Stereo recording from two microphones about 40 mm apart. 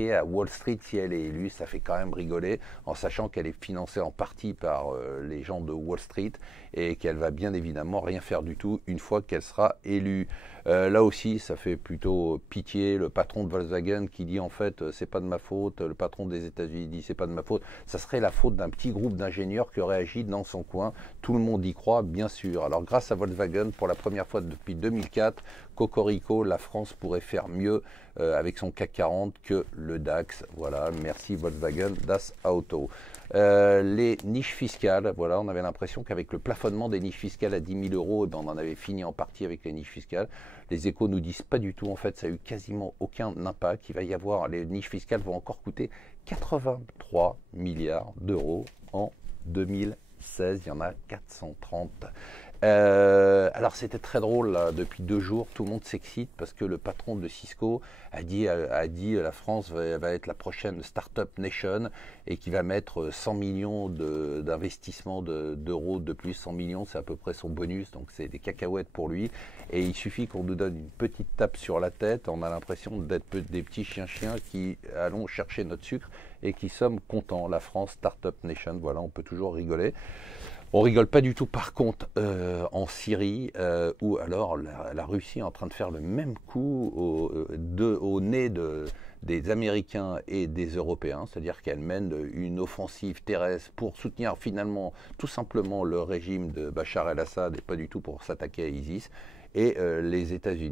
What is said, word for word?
Et à Wall Street, si elle est élue, ça fait quand même rigoler, en sachant qu'elle est financée en partie par euh, les gens de Wall Street et qu'elle va bien évidemment rien faire du tout une fois qu'elle sera élue. Euh, là aussi, ça fait plutôt pitié. Le patron de Volkswagen qui dit en fait c'est pas de ma faute. Le patron des États-Unis dit c'est pas de ma faute. Ça serait la faute d'un petit groupe d'ingénieurs qui aurait agi dans son coin. Tout le monde y croit, bien sûr. Alors grâce à Volkswagen, pour la première fois depuis deux mille quatre, Cocorico, la France pourrait faire mieux euh, avec son C A C quarante que le DAX. Voilà, merci Volkswagen, Das Auto. Euh, les niches fiscales, voilà, on avait l'impression qu'avec le plafonnement des niches fiscales à dix mille euros, eh ben, on en avait fini en partie avec les niches fiscales. Les Échos nous disent pas du tout, en fait, ça a eu quasiment aucun impact. Il va y avoir, les niches fiscales vont encore coûter quatre-vingt-trois milliards d'euros en deux mille seize, il y en a quatre cent trente. Euh, alors c'était très drôle, là, depuis deux jours, tout le monde s'excite parce que le patron de Cisco a dit, a, a dit la France va, va être la prochaine Startup Nation et qui va mettre cent millions d'investissements d'euros de, de plus. cent millions, c'est à peu près son bonus, donc c'est des cacahuètes pour lui. Et il suffit qu'on nous donne une petite tape sur la tête, on a l'impression d'être des petits chiens-chiens qui allons chercher notre sucre et qui sommes contents. La France Startup Nation, voilà, on peut toujours rigoler. On rigole pas du tout par contre euh, en Syrie, euh, où alors la, la Russie est en train de faire le même coup au, de, au nez de, des Américains et des Européens, c'est-à-dire qu'elle mène une offensive terrestre pour soutenir finalement tout simplement le régime de Bachar el-Assad et pas du tout pour s'attaquer à ISIS. Et euh, les États-Unis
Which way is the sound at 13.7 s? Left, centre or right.
Left.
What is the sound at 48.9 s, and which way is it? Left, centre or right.
Speech, left.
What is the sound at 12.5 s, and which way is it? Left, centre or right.
Speech, left.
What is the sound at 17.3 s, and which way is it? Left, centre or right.
Speech, left.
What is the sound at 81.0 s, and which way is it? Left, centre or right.
Speech, centre.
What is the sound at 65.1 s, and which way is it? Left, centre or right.
Speech, left.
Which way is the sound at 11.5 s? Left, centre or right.
Left.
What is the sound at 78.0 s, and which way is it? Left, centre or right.
Speech, right.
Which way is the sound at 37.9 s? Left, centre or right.
Left.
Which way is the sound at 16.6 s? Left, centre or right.
Left.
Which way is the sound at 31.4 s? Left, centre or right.
Left.